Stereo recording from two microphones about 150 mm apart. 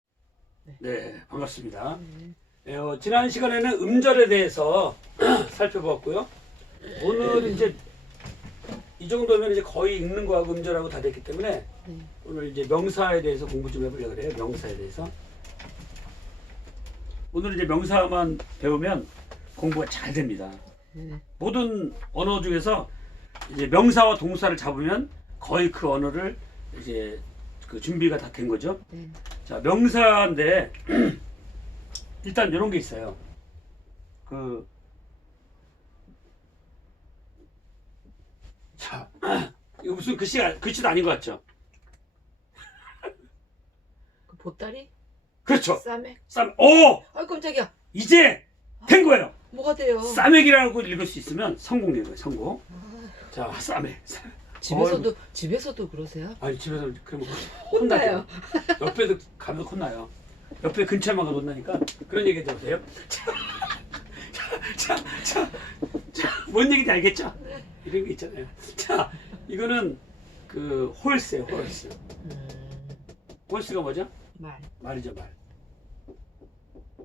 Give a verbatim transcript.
네, 네 반갑습니다. 네. 어, 지난 시간에는 음절에 대해서 살펴봤고요. 오늘 이제 이 정도면 이제 거의 읽는 거하고 음절하고 다 됐기 때문에 네. 오늘 이제 명사에 대해서 공부 좀 해보려고 그래요. 명사에 대해서. 오늘 이제 명사만 배우면 공부가 잘 됩니다. 네. 모든 언어 중에서 이제 명사와 동사를 잡으면 거의 그 언어를 이제 그 준비가 다 된 거죠. 네. 자, 명사인데 일단 이런 게 있어요. 그 자, 이거 무슨 글씨가 글씨도 아닌 것 같죠? 그 보따리? 그렇죠. 싸맥. 싸맥. 오! 아 깜짝이야. 이제 된 거예요. 뭐가 돼요? 싸맥이라고 읽을 수 있으면 성공된 거예요. 성공. 아... 자, 싸맥. 집에서도 어, 집에서도 그러세요? 아니 집에서 그러면 혼나요. 옆에도 가면 혼나요. 옆에 근처만 가도 혼나니까 그런 얘기 들으세요. 자, 자, 자, 자, 뭔 얘기인지 알겠죠? 이런 게 있잖아요. 자, 이거는 그 홀스예요. 홀스. 홀스가 뭐죠? 말. 말이죠, 말.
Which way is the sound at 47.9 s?
15° left (ahead or behind).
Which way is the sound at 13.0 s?
10° left (ahead or behind).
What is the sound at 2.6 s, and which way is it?
A man's voice, 10° left (ahead or behind).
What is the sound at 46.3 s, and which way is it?
Speech, 20° left (ahead or behind).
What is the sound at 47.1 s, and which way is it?
Speech, 40° right (ahead or behind).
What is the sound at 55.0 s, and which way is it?
Speech, 45° right (ahead or behind).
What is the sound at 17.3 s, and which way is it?
A man's voice, 20° left (ahead or behind).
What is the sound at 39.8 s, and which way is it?
Speech, 15° left (ahead or behind).